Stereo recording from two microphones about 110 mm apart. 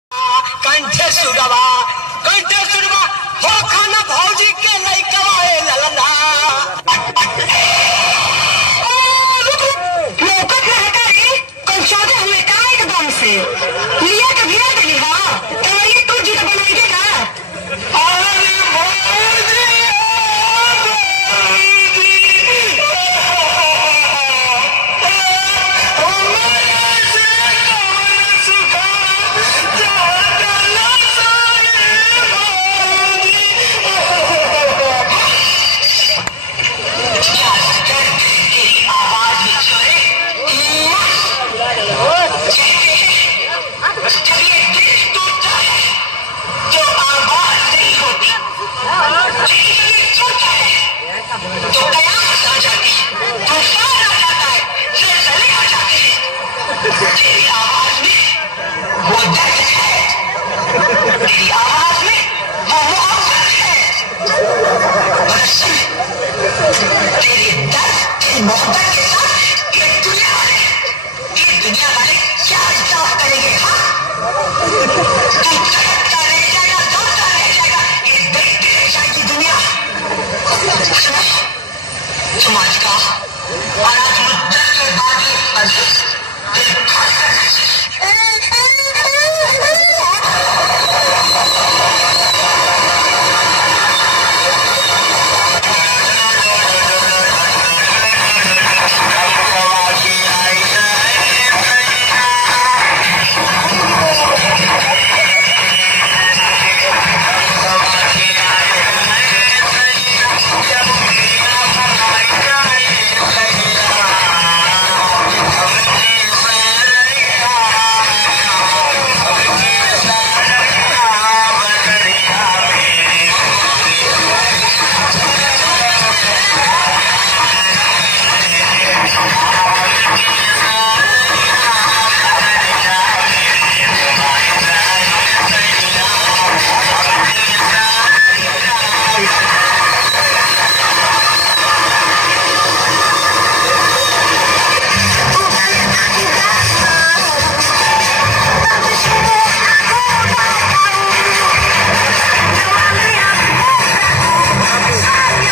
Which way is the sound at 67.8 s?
35° left (ahead or behind).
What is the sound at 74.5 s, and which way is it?
Neigh, 30° left (ahead or behind).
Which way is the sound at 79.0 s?
30° left (ahead or behind).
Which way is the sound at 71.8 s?
30° left (ahead or behind).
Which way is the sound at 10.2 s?
25° left (ahead or behind).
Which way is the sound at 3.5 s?
30° left (ahead or behind).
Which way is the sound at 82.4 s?
35° left (ahead or behind).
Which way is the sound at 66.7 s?
35° left (ahead or behind).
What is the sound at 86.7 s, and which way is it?
Music, 20° left (ahead or behind).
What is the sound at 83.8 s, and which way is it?
Neigh, 50° left (ahead or behind).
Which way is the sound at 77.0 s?
30° left (ahead or behind).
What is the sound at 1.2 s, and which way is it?
A man's voice, 25° left (ahead or behind).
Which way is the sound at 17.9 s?
20° left (ahead or behind).